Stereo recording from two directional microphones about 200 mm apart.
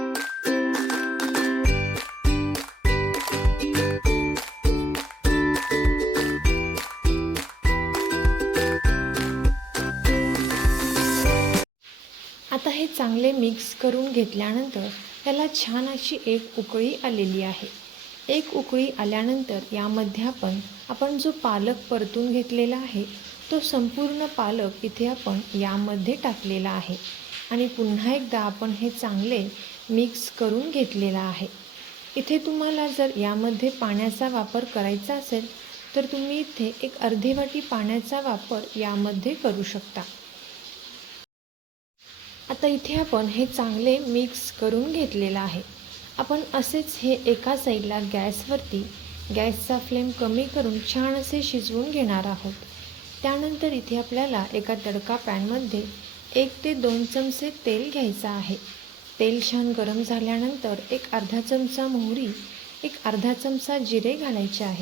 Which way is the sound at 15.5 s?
35° right (ahead or behind).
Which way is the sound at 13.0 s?
40° right (ahead or behind).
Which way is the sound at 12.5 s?
40° right (ahead or behind).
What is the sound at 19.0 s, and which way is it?
Speech, 40° right (ahead or behind).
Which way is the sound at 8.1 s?
5° right (ahead or behind).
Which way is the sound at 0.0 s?
5° right (ahead or behind).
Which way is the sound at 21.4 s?
35° right (ahead or behind).